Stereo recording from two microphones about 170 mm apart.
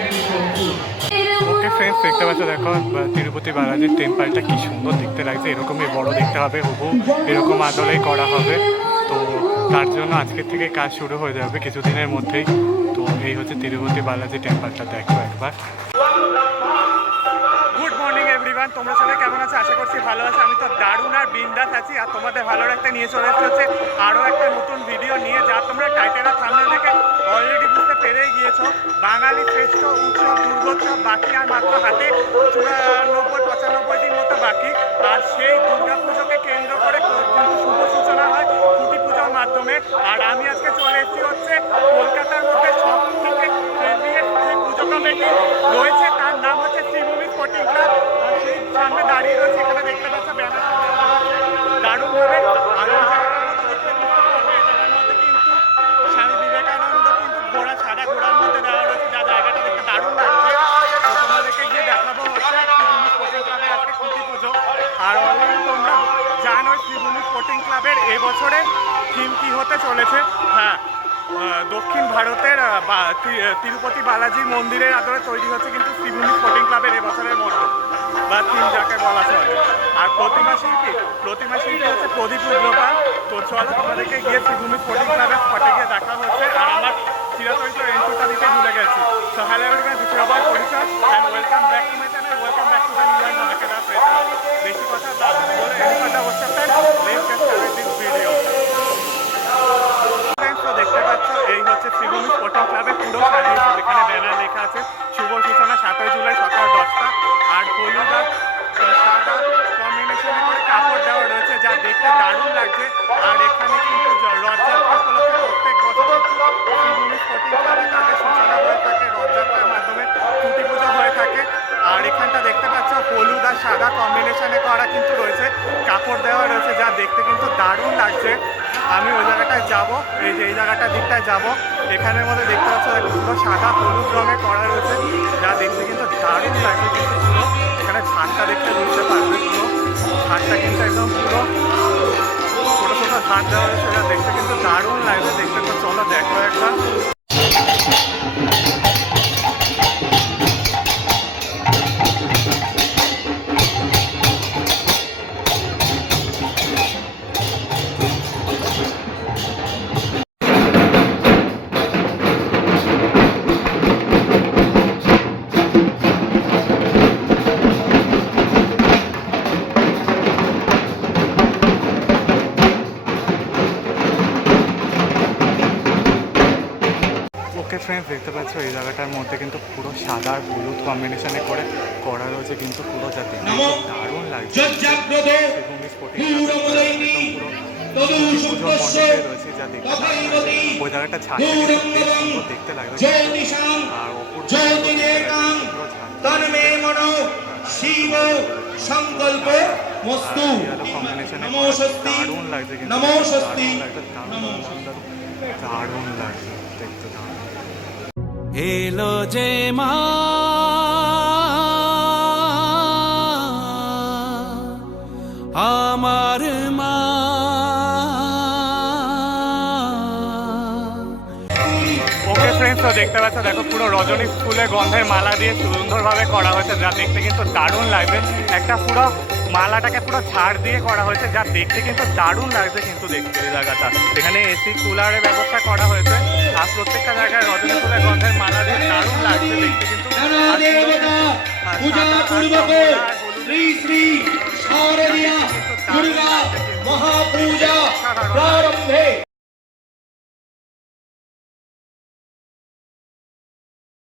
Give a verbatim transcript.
Okay friends, দেখতে পাচ্ছ দেখো তিরুপতি বালাজির টেম্পলটা কি সুন্দর দেখতে লাগছে। এরকমই বড় দেখতে হবে, হুবহু এরকম আদলেই করা হবে। তো তার জন্য আজকের থেকে কাজ শুরু হয়ে যাবে কিছুদিনের মধ্যেই। তো এই হচ্ছে তিরুপতি বালাজি টেম্পলটা, দেখো একবার। গুড মর্নিং এভরিওয়ান, তোমরা সবাই কেমন আছো? আশা করছি ভালো আছে। আমি তো দারুণ আর বিন্দাস আছি, আর তোমাদের ভালো রাখতে নিয়ে চলে এসেছে আরও একটা নতুন ভিডিও নিয়ে, যা তোমরা টাইটেল আর থাম্বনেল দেখে অলরেডি বুঝতে পেরেই গিয়েছো। বাঙালি শ্রেষ্ঠ উৎসব দুর্গোৎসব বাকি আর মাত্র হাতে চুরানব্বই পঁচানব্বই দিন মতো বাকি। আর সেই দুর্গা পুজোকে কেন্দ্র করে কিন্তু শুভ সূচনা হয় খুঁটি পুজোর মাধ্যমে। আর আমি আজকে চলে এসেছি হচ্ছে কলকাতার মধ্যে সব থেকে ফেভারিট যে পুজো কমিটি রয়েছে, তার নাম হচ্ছে শ্রীভূমি স্পোর্টিং ক্লাব। আর সেই সামনে দাঁড়িয়ে রয়েছে, এখানে দেখতে পাচ্ছ ব্যানার দারুণভাবে। আর ওই জায়গাটার মধ্যে দেখতে পাবে, এই জায়গার মধ্যে কিন্তু স্বামী বিবেকানন্দ কিন্তু ঘোড়া সাদা ঘোড়ার মধ্যে দেওয়া রয়েছে, যা জায়গাটা দেখতে দারুণ লাগছে। তো তোমাদেরকে গিয়ে দেখাবো হচ্ছে শ্রীভূমি স্পোর্টিং ক্লাবের আজকে খুঁটি পুজো। আর অলরেডি তোমরা জানো শ্রীভূমি স্পোর্টিং ক্লাবের এবছরে থিম কী হতে চলেছে। হ্যাঁ, দক্ষিণ ভারতের তিরুপতি বালাজি মন্দিরের আদলে তৈরি হচ্ছে কিন্তু শ্রীভূমি স্পোর্টিং ক্লাবের এবছরের মতো বা থিম যাকে বলা চলে। আর প্রতিমা শিল্পী প্রতিমা শিল্পী হচ্ছে প্রদীপ উগ্রপাল। তো চলো তোমাদেরকে গিয়ে শ্রীভূমি স্পোর্টিং ক্লাবের স্পটে গিয়ে দেখা হচ্ছে। আর আমার চিরাচরিত এন্ট্রিটা দিতে ভুলে গেছি। So hello everyone, this is Robert পরিচয় and welcome back to my channel, welcome back to the new and market of face. বেশি কথা বলে এনি কথা হচ্ছে let's get started this video. দেখতে পাচ্ছ এই হচ্ছে শ্রীভূমি স্পোর্টিং ক্লাবের পুরো সাজিয়েছে। এখানে ব্যানার লেখা আছে শুভ সূচনা সাতই জুলাই সকাল দশটা। আর হলুদ আর সাদা কম্বিনেশনে করে কাপড় দেওয়া রয়েছে, যা দেখতে দারুণ লাগছে। আর এখানে কিন্তু রথযাত্রা উপলক্ষে প্রত্যেক বছর শ্রীভূমি স্পোর্টিং ক্লাবে তাদের সূচনা হয়ে থাকে, রথযাত্রার মাধ্যমে খুঁটি পুজো হয়ে থাকে। আর এখানটা দেখতে পাচ্ছ হলুদ আর সাদা কম্বিনেশনে করা কিন্তু রয়েছে, কাপড় দেওয়া রয়েছে, যা দেখতে কিন্তু দারুণ লাগছে। আমি ওই জায়গাটায় যাবো, এই যে এই জায়গাটার দিকটায় যাবো। এখানের মধ্যে দেখতে পাচ্ছ পুরো সাদা হলুদ রঙে করা রয়েছে, যা দেখতে কিন্তু দারুণ লাগছে। কিন্তু পুরো এখানে ঝাড়টা দেখতে বুঝতে পারবে, পুরো ঝাড়টা কিন্তু একদম পুরো ছোটো ছোটো ঝাড় দেওয়া রয়েছে, যা দেখতে কিন্তু দারুণ লাগছে। দেখতে তো চলো দেখো একবার। ফ্রেন্ডস, দেখতে পাচ্ছ এই জায়গাটার মধ্যে কিন্তু পুরো সাদা আর হলুদ কম্বিনেশনে করে করা রয়েছে, কিন্তু পুরো যাতে দারুণ লাগছে। শ্রীভূমি স্পোর্টিং ক্লাবের একদম পুরো পুজো মণ্ডপে রয়েছে, যা দেখতে ওই জায়গাটা ছাড়তে কিন্তু বেশ সুন্দর দেখতে লাগবে। আর অপূর্ব কম্বিনেশনে দারুণ লাগছে, কিন্তু দারুণ সুন্দর দারুণ লাগছে দেখতে। এলো যে মা আমার মা, ওকে ফ্রেন্ডস, তো দেখতে পাচ্ছ দেখো পুরো রজনী ফুলের গন্ধের মালা দিয়ে সুন্দরভাবে করা হয়েছে, যা দেখতে কিন্তু দারুণ লাগবে। একটা পুরো মালাটাকে পুরো ছাড় দিয়ে করা হয়েছে, যা দেখতে কিন্তু দারুণ লাগছে। কিন্তু দেখতে এই জায়গাটা এখানে এসি কুলারের ব্যবস্থা করা হয়েছে, আর প্রত্যেকটা জায়গায় রজনী ফুলের গন্ধের মালা দিয়ে দারুণ লাগছে দেখতে কিন্তু।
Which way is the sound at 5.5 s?
5° left (ahead or behind).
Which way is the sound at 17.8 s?
10° left (ahead or behind).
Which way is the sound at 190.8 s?
15° left (ahead or behind).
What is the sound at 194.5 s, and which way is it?
A man's voice, 25° left (ahead or behind).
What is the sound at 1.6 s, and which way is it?
Speech, 10° left (ahead or behind).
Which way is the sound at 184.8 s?
90° left.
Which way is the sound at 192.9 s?
65° left (ahead or behind).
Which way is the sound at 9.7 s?
5° left (ahead or behind).